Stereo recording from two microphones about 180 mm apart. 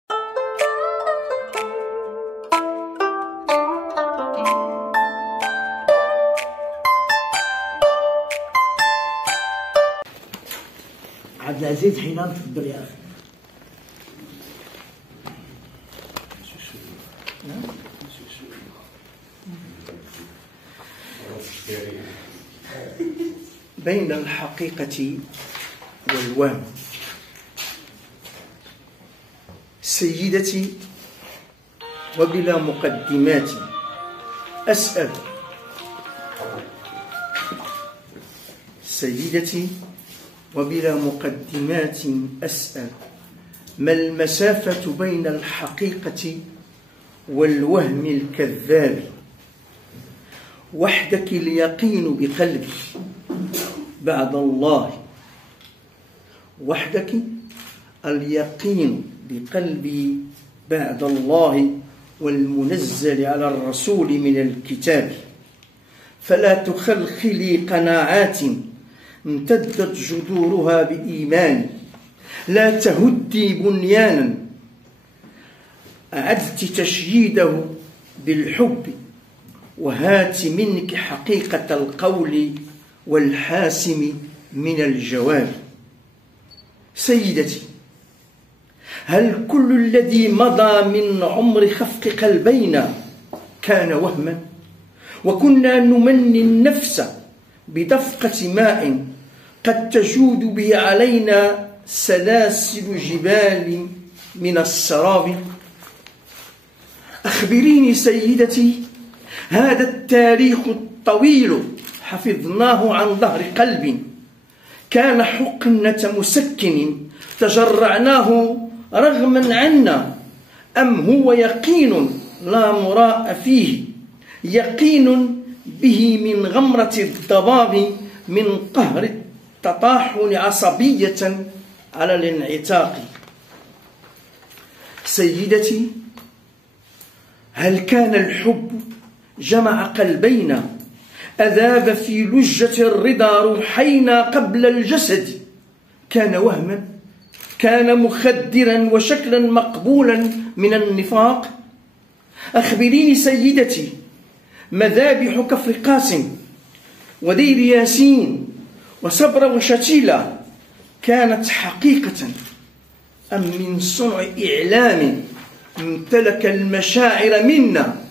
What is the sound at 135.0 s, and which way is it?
Speech, 5° right (ahead or behind).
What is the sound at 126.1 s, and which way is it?
Speech, 5° right (ahead or behind).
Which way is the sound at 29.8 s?
Centre (ahead or behind).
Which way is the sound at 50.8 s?
5° right (ahead or behind).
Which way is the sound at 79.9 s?
5° right (ahead or behind).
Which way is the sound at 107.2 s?
Centre (ahead or behind).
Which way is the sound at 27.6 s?
30° right (ahead or behind).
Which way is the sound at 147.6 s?
5° right (ahead or behind).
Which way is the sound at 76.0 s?
5° right (ahead or behind).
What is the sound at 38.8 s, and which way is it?
A man's voice, 5° right (ahead or behind).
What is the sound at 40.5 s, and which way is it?
Speech, centre (ahead or behind).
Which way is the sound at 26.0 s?
5° right (ahead or behind).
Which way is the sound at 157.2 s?
5° right (ahead or behind).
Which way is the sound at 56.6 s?
Centre (ahead or behind).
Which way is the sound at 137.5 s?
5° right (ahead or behind).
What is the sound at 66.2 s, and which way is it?
Speech, centre (ahead or behind).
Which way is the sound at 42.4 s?
10° right (ahead or behind).